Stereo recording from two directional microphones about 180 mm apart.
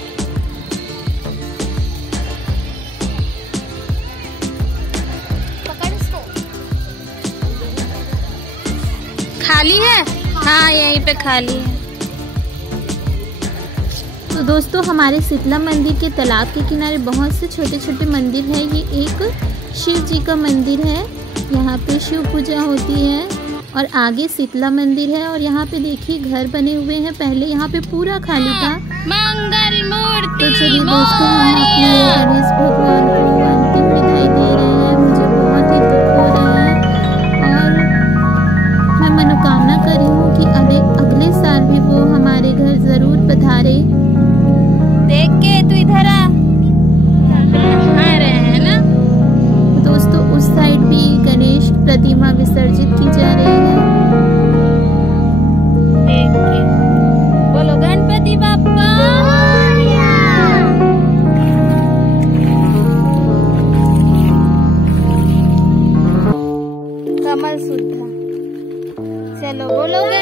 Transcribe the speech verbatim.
खाली है, हाँ यहीं पे खाली है। तो दोस्तों हमारे शीतला मंदिर के तालाब के किनारे बहुत से छोटे छोटे मंदिर है। ये एक शिव जी का मंदिर है, यहाँ पे शिव पूजा होती है और आगे शीतला मंदिर है। और यहाँ पे देखिए घर बने हुए हैं, पहले यहाँ पे पूरा खाली था। मंगल मूर्ति। तो चलिए दोस्तों हम अपने गणेश भगवान को अंतिम विदाई दे रहे हैं। मुझे बहुत ही दुख हो रहा है और मैं मनोकामना कर रही हूँ कि अगले अगले साल भी वो हमारे घर जरूर पधारे। देख के तू इधर आ, आ रहे हैं ना दोस्तों। उस साइड भी गणेश प्रतिमा विसर्जित की जा रही है। देख के बोलो गणपति बाप्पा। कमल सूत्र, चलो बोलो।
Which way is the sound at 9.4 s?
15° left (ahead or behind).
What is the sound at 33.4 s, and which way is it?
Music, 20° right (ahead or behind).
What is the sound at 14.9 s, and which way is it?
Speech, 20° right (ahead or behind).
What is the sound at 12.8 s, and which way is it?
Music, centre (ahead or behind).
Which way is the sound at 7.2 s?
Centre (ahead or behind).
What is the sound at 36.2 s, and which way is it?
Music, 20° right (ahead or behind).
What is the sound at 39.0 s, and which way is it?
Music, 20° right (ahead or behind).